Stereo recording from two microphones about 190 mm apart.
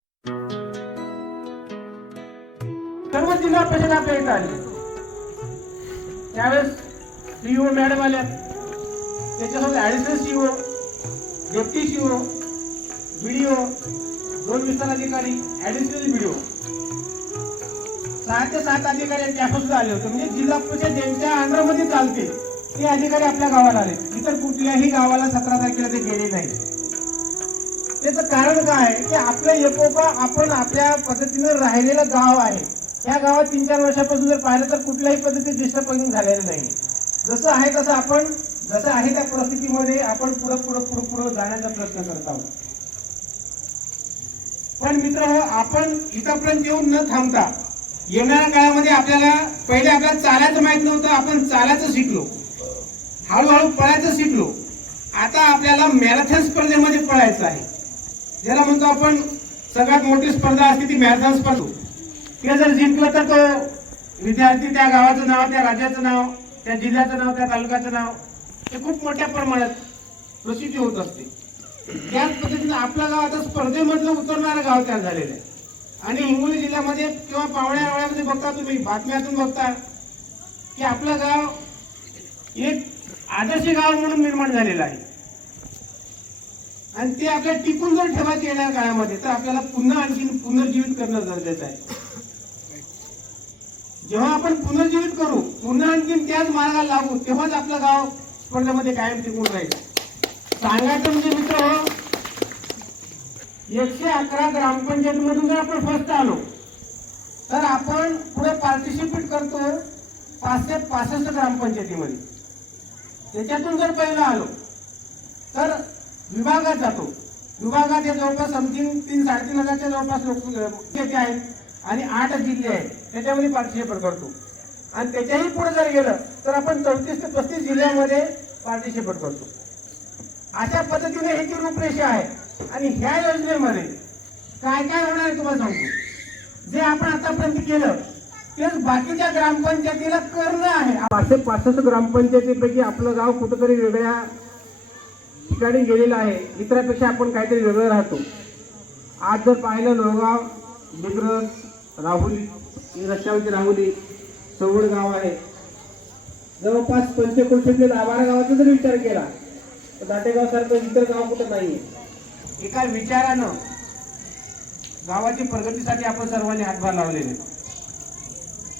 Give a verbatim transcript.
सर्व जिल्हा परिषद आपल्या इथं आली. त्यावेळेस सीईओ मॅडम आल्या, त्याच्यासोबत additional CEO, deputy CEO, BDO, दोन विस्तार अधिकारी, ऍडिशनल बीडीओ, सहा ते सात अधिकारी त्यापासून आले होते. म्हणजे जिल्हा परिषद ज्यांच्या अंडरमध्ये चालते ते अधिकारी आपल्या गावाला आले. इतर कुठल्याही गावाला सतरा तारखेला ते गेले नाही. त्याचं कारण काय की आपलं एकोपा आपण आपल्या पद्धतीनं राहिलेलं गाव आहे. या गावात तीन चार वर्षापासून जर पाहिलं तर कुठल्याही पद्धतीत डिस्टर्बिंग झालेलं नाही. जसं आहे तसं आपण जसं आहे त्या परिस्थितीमध्ये आपण पुढे पुढे पुढे पुढे जाण्याचा प्रयत्न करत आहोत. पण मित्र, आपण इथपर्यंत येऊन न थांबता येणाऱ्या काळामध्ये आपल्याला पहिले आपल्याला चालायचं माहित नव्हतं, आपण चालायचं शिकलो, हळूहळू पळायचं शिकलो. आता आपल्याला मॅरेथॉन स्पर्धेमध्ये पळायचं आहे. ज्याला म्हणतो आपण सगळ्यात मोठी स्पर्धा असते ती मॅरेथॉन स्पर्धा. ते जर जिंकलं तर तो विद्यार्थी त्या गावाचं नाव, त्या राज्याचं नाव, त्या जिल्ह्याचं नाव, त्या तालुक्याचं नाव हे खूप मोठ्या प्रमाणात प्रसिद्धी होत असते. त्याच पद्धतीने आपलं गाव आता स्पर्धेमधलं उतरणारं गाव तयार झालेलं आहे. आणि हिंगोली जिल्ह्यामध्ये किंवा पावण्या आवळ्यामध्ये बघता तुम्ही, बातम्यातून बघता की आपलं गाव एक आदर्श गाव म्हणून निर्माण झालेलं आहे. आणि ते आपल्याला टिकून जर ठेवायचं येणाऱ्या काळामध्ये तर आपल्याला पुन्हा आणखी पुनर्जीवित करणं गरजेचं आहे. जेव्हा आपण पुनर्जीवित करू, पुन्हा आणखी त्याच मार्गाला लागू, तेव्हाच आपलं गाव स्पर्धेमध्ये कायम टिकून राहील. सांगायचं म्हणजे मित्र, एकशे अकरा ग्रामपंचायत मधून जर आपण फर्स्ट आलो तर आपण पुढे पार्टिसिपेट करतो पाचशे पासष्ट ग्रामपंचायतीमध्ये. त्याच्यातून जर पहिला आलो तर विभागात जातो. विभागात हे जवळपास समथिंग तीन साडेतीन हजारच्या जवळपास लोक येथे आहेत आणि आठ जिल्हे आहेत त्याच्यामध्ये पार्टिसिपेट करतो. आणि त्याच्याही पुढे जर गेलं तर आपण चौतीस ते पस्तीस जिल्ह्यामध्ये पार्टिसिपेट करतो. अशा पद्धतीने ह्याची रूपरेषा आहे. आणि ह्या योजनेमध्ये काय काय होणार आहे तुम्हाला सांगतो. जे आपण आतापर्यंत केलं तेच बाकीच्या ग्रामपंचायतीला करणं आहे. पाचशे पासष्ट ग्रामपंचायतीपैकी आपलं गाव कुठंतरी वेगळ्या ठिकाणी गेलेलं आहे. इतरांपेक्षा आपण काहीतरी वेगळं राहतो. आज जर पाहिलं नवगाव, डिग्रस, राहुली, रस्त्यावरची राहुली, चौवड गाव आहे. जवळपास पंचक्रोशीतले दाभाडा गावाचा जर विचार केला तर दाटेगाव सारखं इतर गाव कुठं नाहीये. एका विचारानं गावाची प्रगतीसाठी आपण सर्वांनी हातभार लावलेले.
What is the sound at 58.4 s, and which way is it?
A man's voice, 70° left (ahead or behind).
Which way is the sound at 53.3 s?
65° left (ahead or behind).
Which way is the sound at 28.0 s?
15° left (ahead or behind).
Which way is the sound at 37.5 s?
35° left (ahead or behind).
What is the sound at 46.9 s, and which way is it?
A man's voice, 70° left (ahead or behind).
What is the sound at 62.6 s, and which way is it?
Speech, 45° left (ahead or behind).